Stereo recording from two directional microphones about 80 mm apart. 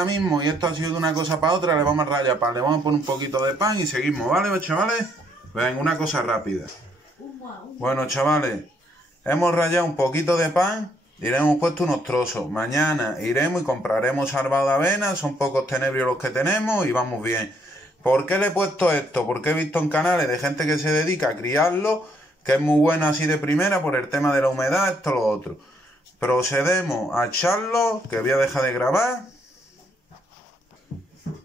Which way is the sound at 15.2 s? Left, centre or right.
Centre.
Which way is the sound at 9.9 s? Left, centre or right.
Left.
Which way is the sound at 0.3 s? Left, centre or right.
Right.